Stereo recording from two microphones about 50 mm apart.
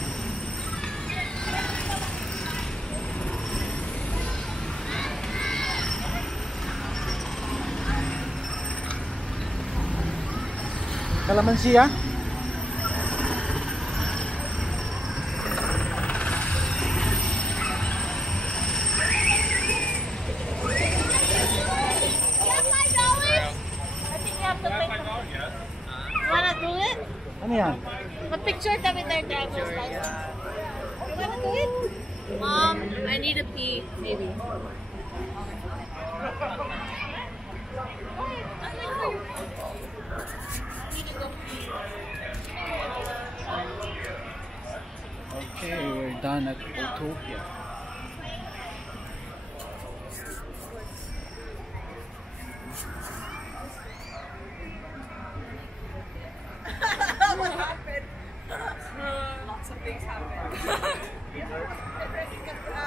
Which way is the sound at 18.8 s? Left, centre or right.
Centre.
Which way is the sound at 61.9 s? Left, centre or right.
Centre.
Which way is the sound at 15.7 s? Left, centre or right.
Centre.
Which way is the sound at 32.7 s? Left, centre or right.
Right.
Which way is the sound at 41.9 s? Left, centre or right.
Centre.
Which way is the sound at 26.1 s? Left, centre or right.
Centre.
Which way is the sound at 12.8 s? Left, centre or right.
Left.